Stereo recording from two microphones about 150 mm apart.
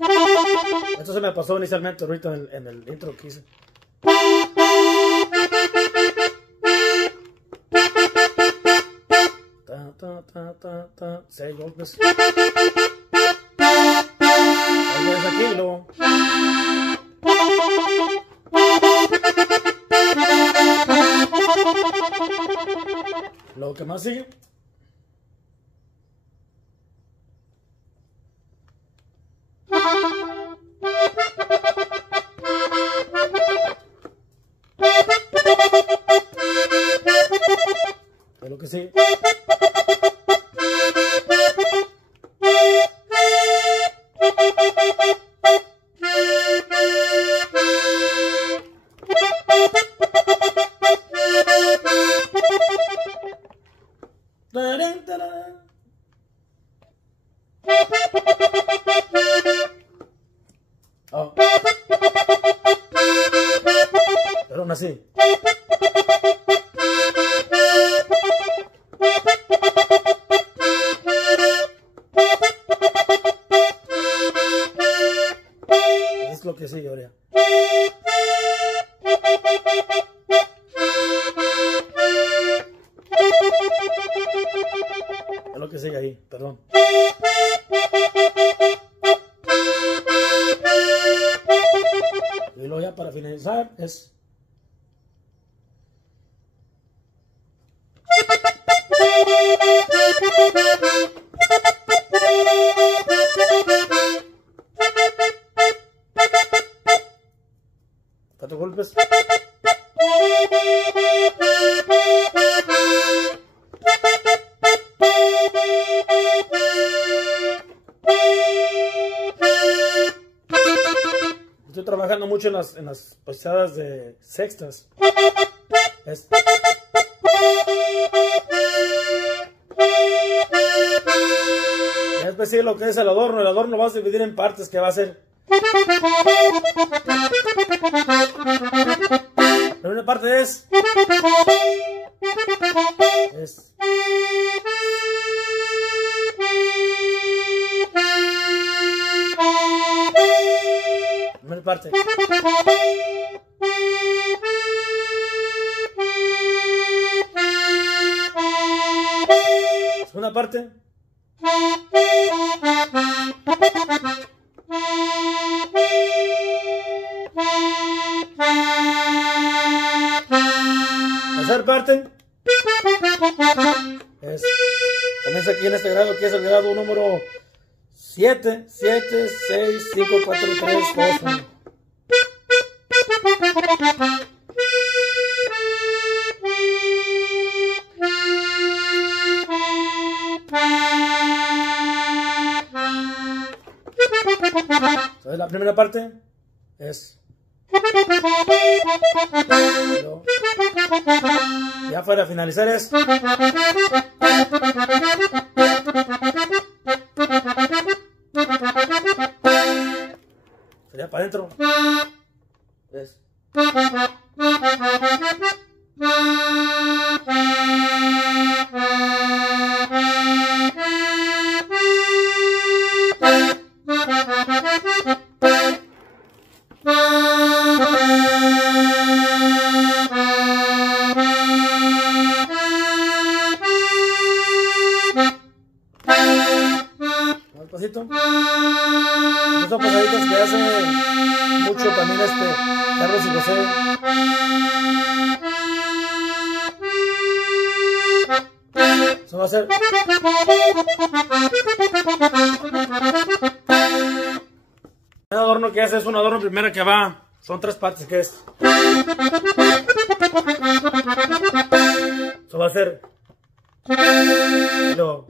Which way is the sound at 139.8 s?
20° left (ahead or behind).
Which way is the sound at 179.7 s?
Centre (ahead or behind).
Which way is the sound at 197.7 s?
5° left (ahead or behind).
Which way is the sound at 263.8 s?
5° right (ahead or behind).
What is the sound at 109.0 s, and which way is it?
Accordion, centre (ahead or behind).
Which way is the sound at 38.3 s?
20° left (ahead or behind).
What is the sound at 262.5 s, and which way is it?
Music, 10° left (ahead or behind).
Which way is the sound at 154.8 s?
Centre (ahead or behind).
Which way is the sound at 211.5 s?
5° right (ahead or behind).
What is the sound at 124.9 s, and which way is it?
Music, 5° left (ahead or behind).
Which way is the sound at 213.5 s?
Centre (ahead or behind).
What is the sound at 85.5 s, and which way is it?
Music, 20° left (ahead or behind).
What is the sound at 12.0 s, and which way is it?
Accordion, centre (ahead or behind).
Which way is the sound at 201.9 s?
20° left (ahead or behind).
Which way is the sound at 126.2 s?
Centre (ahead or behind).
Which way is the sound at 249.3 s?
20° left (ahead or behind).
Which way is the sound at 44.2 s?
5° left (ahead or behind).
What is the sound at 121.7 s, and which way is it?
A man's voice, 20° left (ahead or behind).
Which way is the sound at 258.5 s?
5° right (ahead or behind).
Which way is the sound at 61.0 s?
25° left (ahead or behind).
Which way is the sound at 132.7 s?
20° left (ahead or behind).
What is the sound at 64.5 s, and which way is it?
Music, 20° left (ahead or behind).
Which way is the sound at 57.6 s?
5° left (ahead or behind).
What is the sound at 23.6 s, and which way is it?
Speech, 25° left (ahead or behind).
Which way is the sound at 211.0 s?
20° left (ahead or behind).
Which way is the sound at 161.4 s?
5° left (ahead or behind).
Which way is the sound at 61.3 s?
5° left (ahead or behind).